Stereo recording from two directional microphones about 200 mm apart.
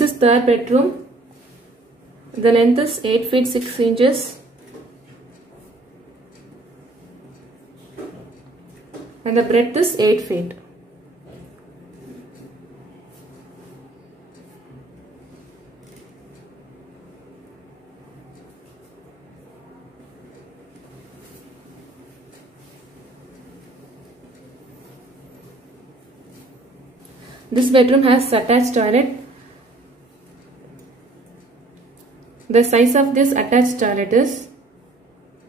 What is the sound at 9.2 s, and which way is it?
Speech, 35° right (ahead or behind).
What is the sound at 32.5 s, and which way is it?
A woman's voice, 35° right (ahead or behind).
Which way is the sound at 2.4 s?
30° right (ahead or behind).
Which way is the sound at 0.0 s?
30° right (ahead or behind).